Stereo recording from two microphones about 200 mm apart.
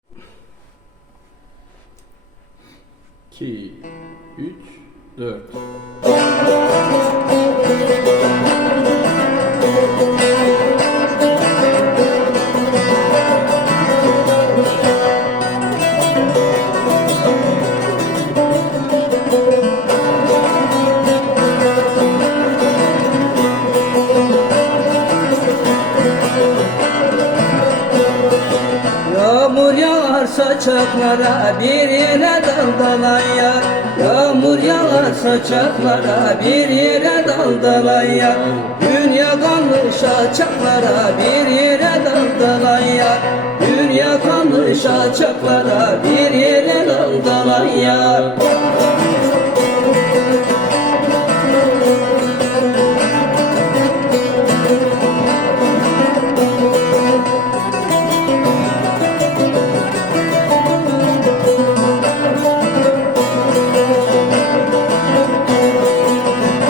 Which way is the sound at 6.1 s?
40° left (ahead or behind).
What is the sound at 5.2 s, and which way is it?
Speech, 20° right (ahead or behind).